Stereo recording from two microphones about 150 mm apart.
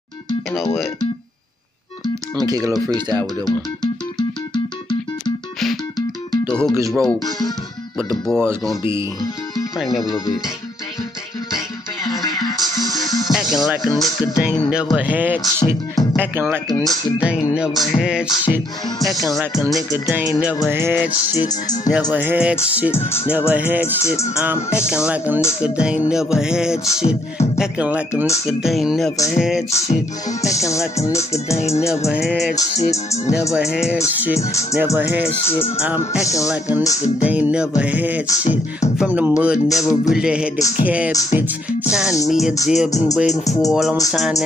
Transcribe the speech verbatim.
You know what? Let me kick a little freestyle with that one. The hook is wrote, but the bar is gonna be crank me up a little bit. Acting like a nigga they ain't never had shit. Acting like a nigga they ain't never had shit. Acting like a nigga they ain't never had shit. Never had shit. Never had shit. I'm acting like a nigga they ain't never had shit. Acting like a nigga they ain't never had shit. Acting like a nigga they ain't never had shit. Never had shit. Never had shit. I'm acting like a nigga they ain't never had shit. From the mud, never really had the cab, bitch. Signed me a deal, been waiting for all I'm signing.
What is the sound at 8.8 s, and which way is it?
Music, 20° right (ahead or behind).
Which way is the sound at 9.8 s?
Centre (ahead or behind).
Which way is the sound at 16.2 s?
10° right (ahead or behind).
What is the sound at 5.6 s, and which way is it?
Music, centre (ahead or behind).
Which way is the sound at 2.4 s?
25° right (ahead or behind).